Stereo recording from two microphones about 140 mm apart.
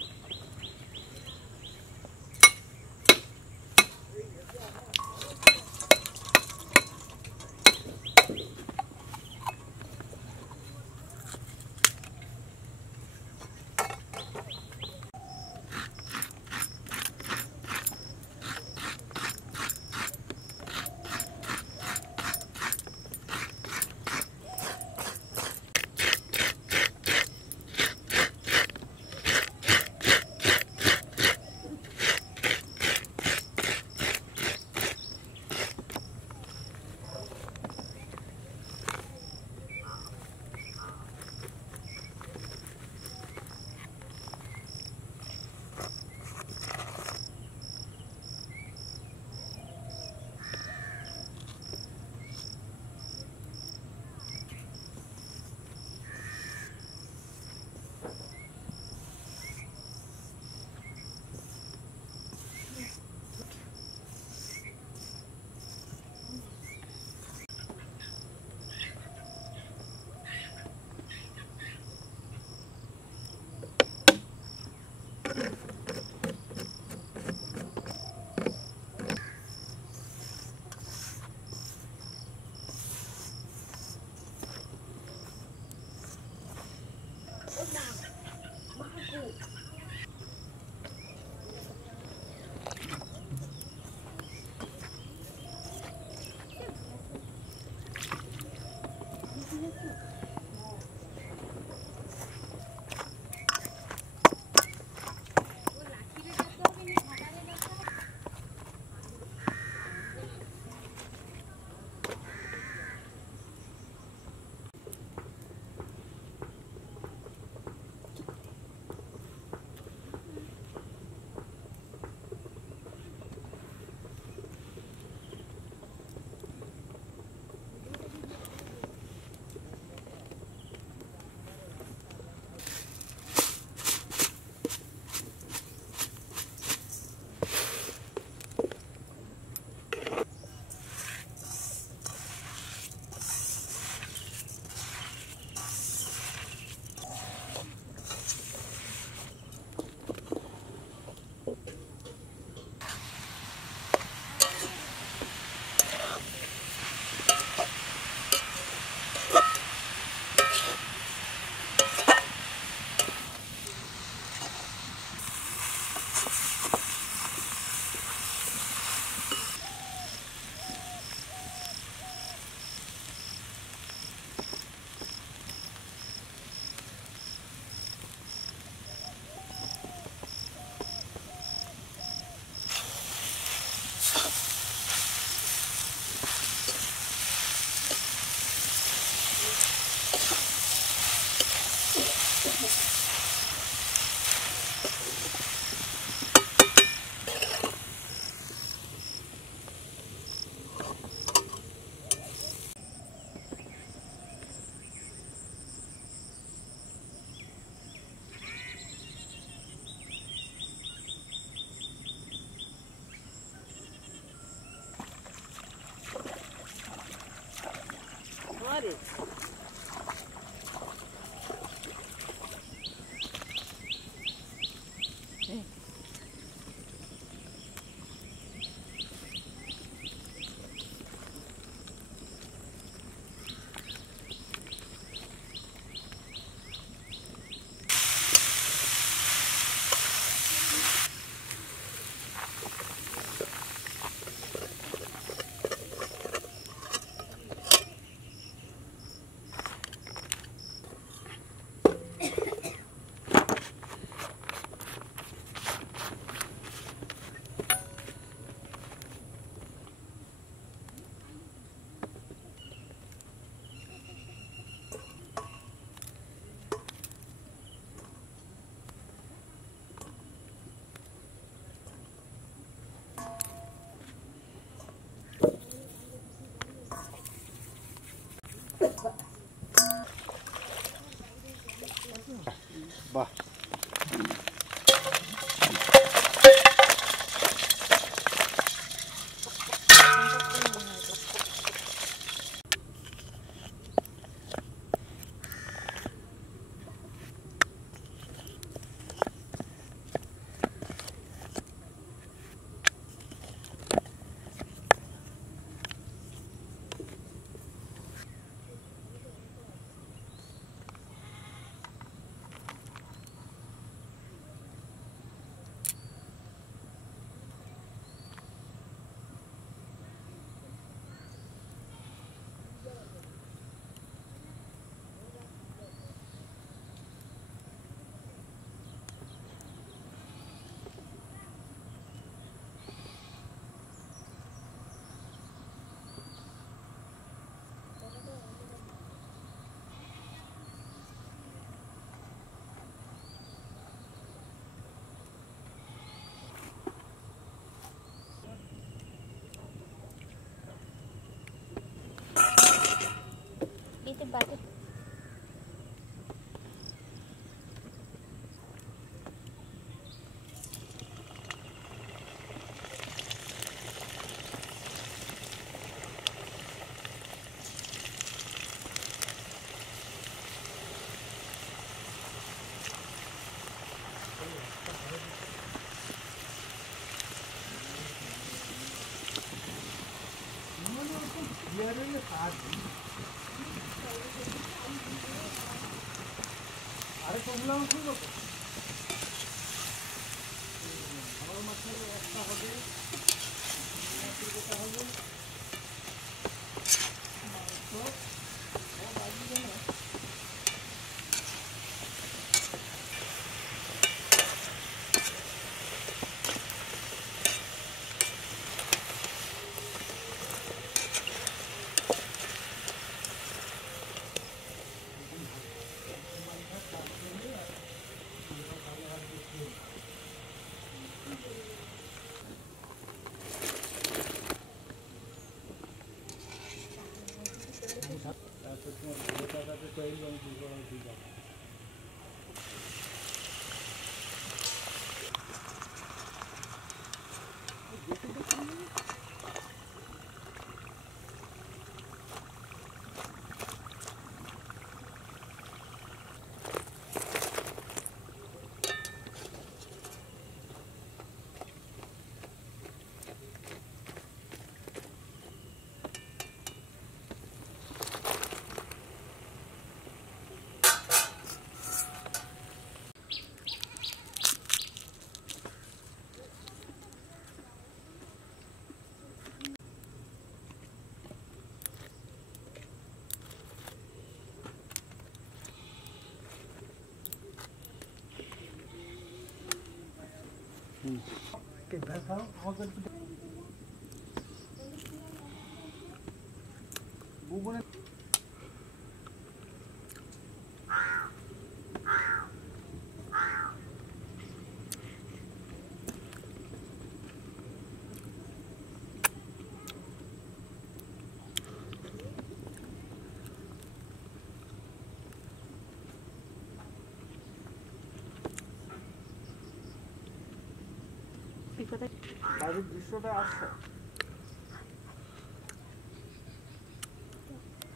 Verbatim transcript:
Bah. Dito ba? अरे कमला उठो तो আমার মাথায় একটা হবে এটা হবে তো ও বাজি দেন के बैठा और बुबू ने বাড়ির দৃশ্যটা আসছে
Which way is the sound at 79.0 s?
5° left (ahead or behind).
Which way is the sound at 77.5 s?
5° left (ahead or behind).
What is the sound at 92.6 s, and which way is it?
Boat, 5° right (ahead or behind).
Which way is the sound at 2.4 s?
Centre (ahead or behind).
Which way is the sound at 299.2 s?
Centre (ahead or behind).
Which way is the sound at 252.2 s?
40° left (ahead or behind).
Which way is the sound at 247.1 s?
20° right (ahead or behind).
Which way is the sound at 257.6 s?
10° left (ahead or behind).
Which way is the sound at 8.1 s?
10° right (ahead or behind).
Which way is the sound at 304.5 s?
10° left (ahead or behind).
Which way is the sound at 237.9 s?
Centre (ahead or behind).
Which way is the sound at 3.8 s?
Centre (ahead or behind).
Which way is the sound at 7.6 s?
Centre (ahead or behind).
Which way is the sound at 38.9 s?
5° left (ahead or behind).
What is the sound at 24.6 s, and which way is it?
Dog, 15° right (ahead or behind).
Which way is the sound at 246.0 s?
10° left (ahead or behind).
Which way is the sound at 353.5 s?
30° left (ahead or behind).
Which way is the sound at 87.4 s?
5° right (ahead or behind).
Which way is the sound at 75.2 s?
5° left (ahead or behind).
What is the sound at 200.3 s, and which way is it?
Cricket, 40° left (ahead or behind).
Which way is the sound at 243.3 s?
Centre (ahead or behind).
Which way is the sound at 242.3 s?
5° left (ahead or behind).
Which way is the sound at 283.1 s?
10° right (ahead or behind).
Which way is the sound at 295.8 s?
10° right (ahead or behind).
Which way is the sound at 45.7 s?
20° left (ahead or behind).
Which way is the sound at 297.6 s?
5° right (ahead or behind).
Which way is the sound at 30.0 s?
Centre (ahead or behind).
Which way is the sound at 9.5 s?
Centre (ahead or behind).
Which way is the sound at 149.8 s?
Centre (ahead or behind).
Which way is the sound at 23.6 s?
Centre (ahead or behind).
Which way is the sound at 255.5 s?
5° right (ahead or behind).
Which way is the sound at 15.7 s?
5° right (ahead or behind).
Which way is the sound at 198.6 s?
40° left (ahead or behind).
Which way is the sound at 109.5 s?
Centre (ahead or behind).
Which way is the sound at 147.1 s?
10° left (ahead or behind).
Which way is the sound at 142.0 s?
Centre (ahead or behind).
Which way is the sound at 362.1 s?
Centre (ahead or behind).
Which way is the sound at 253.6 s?
5° left (ahead or behind).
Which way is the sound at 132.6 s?
5° right (ahead or behind).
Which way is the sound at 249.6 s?
20° left (ahead or behind).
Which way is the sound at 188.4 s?
Centre (ahead or behind).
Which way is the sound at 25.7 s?
5° left (ahead or behind).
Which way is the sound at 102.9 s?
Centre (ahead or behind).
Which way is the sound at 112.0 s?
10° right (ahead or behind).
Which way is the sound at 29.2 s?
Centre (ahead or behind).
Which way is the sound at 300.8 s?
5° left (ahead or behind).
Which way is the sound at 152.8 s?
Centre (ahead or behind).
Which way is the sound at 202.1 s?
45° left (ahead or behind).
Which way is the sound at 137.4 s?
5° right (ahead or behind).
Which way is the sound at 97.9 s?
Centre (ahead or behind).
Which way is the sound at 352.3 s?
45° left (ahead or behind).